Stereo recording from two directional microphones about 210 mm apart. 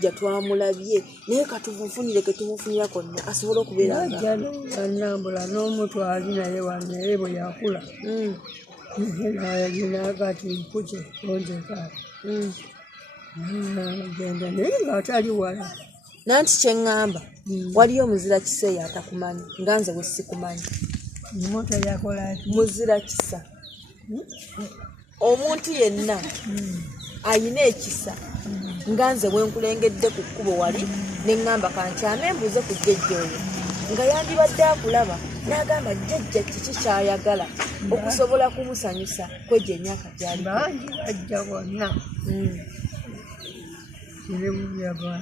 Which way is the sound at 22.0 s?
5° left (ahead or behind).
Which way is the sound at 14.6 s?
10° left (ahead or behind).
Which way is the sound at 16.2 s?
20° right (ahead or behind).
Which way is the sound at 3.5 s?
10° right (ahead or behind).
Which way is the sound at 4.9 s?
5° left (ahead or behind).